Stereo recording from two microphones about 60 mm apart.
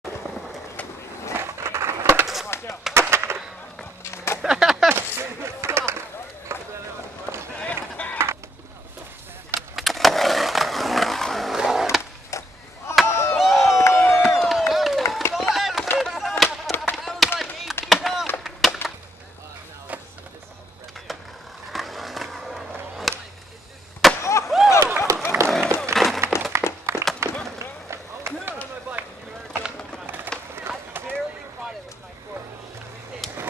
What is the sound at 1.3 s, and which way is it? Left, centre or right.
Skateboard, right.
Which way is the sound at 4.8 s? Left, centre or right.
Right.